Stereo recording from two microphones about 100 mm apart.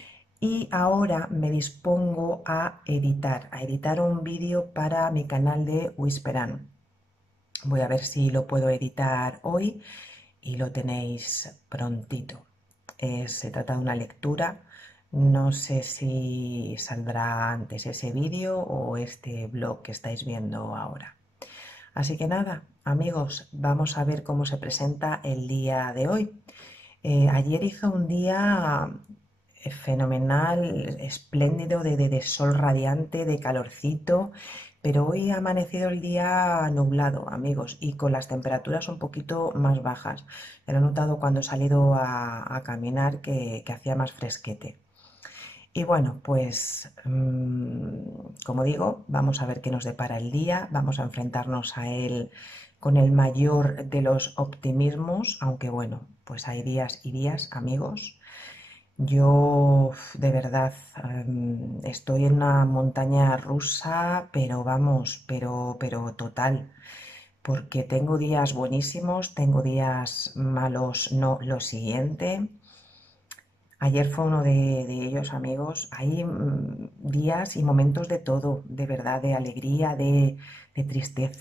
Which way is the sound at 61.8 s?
20° left (ahead or behind).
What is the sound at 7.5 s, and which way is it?
Speech, 20° left (ahead or behind).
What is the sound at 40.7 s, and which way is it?
Speech, 20° left (ahead or behind).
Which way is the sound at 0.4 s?
20° left (ahead or behind).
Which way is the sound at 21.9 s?
20° left (ahead or behind).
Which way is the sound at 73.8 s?
20° left (ahead or behind).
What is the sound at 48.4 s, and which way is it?
Speech, 20° left (ahead or behind).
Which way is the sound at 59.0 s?
20° left (ahead or behind).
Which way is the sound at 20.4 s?
20° left (ahead or behind).